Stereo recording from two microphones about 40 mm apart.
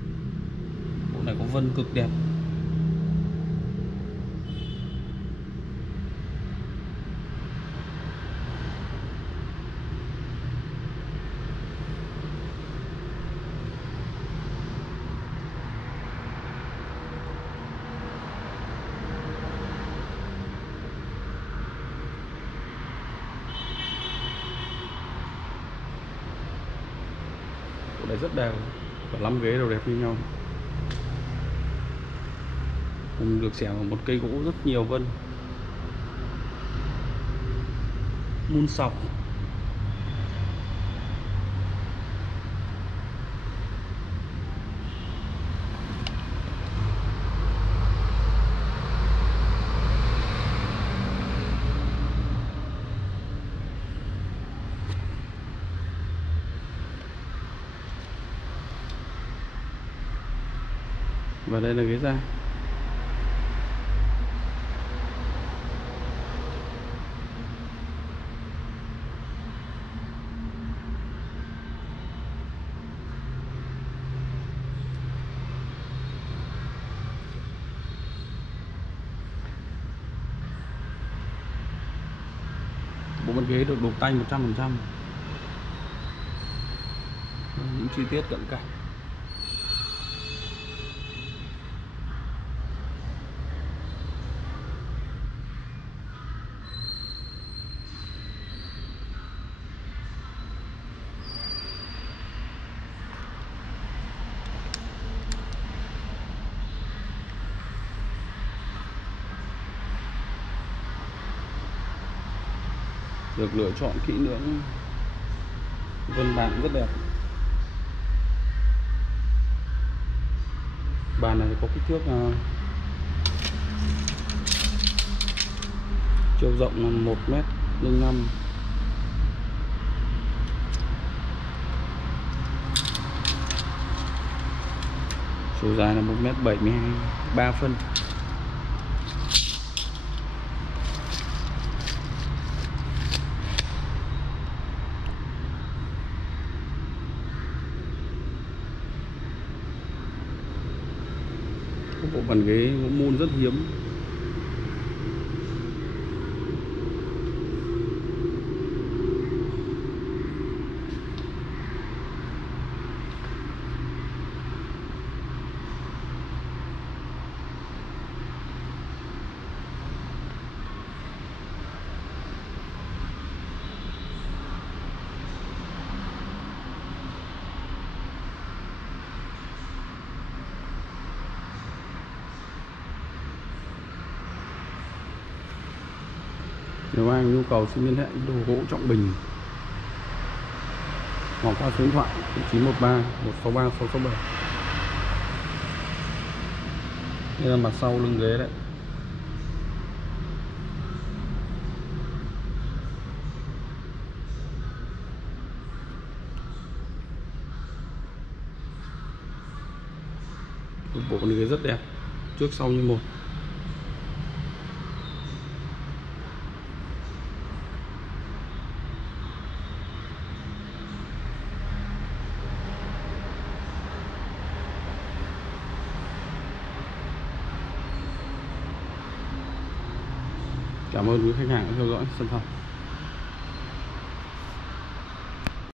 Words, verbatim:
Bộ này có vân cực đẹp. Bộ này rất đều, cả năm ghế đều đẹp như nhau. Cùng được xẻo một cây gỗ rất nhiều vân. Mun sọc. Và đây là ghế da. Bộ bàn ghế được đục tay một trăm phần trăm. Những chi tiết cận cảnh. Được lựa chọn kỹ lưỡng, vân bàn rất đẹp. Bàn này có kích thước uh, chiều rộng là một mét năm, chiều dài là một mét bảy mươi hai, ba phân. Bộ bàn ghế gỗ mun rất hiếm. Nếu ai nhu cầu xin liên hệ đồ gỗ Trọng Bình hoặc qua số điện thoại chín một ba một sáu ba sáu sáu bảy. Đây là mặt sau lưng ghế đấy. Bộ bàn ghế rất đẹp, trước sau như một. Cảm ơn quý khách hàng đã theo dõi sản phẩm.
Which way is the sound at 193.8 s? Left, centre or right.
Right.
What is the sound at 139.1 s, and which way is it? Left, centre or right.
Rattle, right.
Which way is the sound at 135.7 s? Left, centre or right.
Centre.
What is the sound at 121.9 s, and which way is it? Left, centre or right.
Speech, centre.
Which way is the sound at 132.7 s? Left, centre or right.
Right.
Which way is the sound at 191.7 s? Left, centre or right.
Right.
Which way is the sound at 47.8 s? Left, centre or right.
Right.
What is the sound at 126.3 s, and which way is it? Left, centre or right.
Speech, centre.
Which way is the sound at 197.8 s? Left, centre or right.
Right.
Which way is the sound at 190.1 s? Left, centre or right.
Right.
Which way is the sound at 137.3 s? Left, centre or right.
Centre.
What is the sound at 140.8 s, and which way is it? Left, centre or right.
Vehicle, right.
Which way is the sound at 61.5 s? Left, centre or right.
Centre.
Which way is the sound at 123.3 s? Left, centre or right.
Right.